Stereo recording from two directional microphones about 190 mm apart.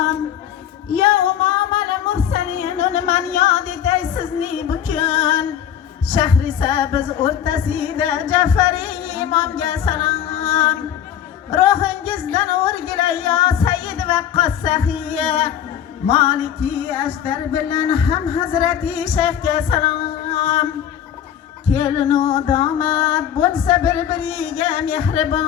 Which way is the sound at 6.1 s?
30° left (ahead or behind).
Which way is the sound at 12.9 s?
25° left (ahead or behind).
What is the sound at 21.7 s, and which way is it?
Music, 25° left (ahead or behind).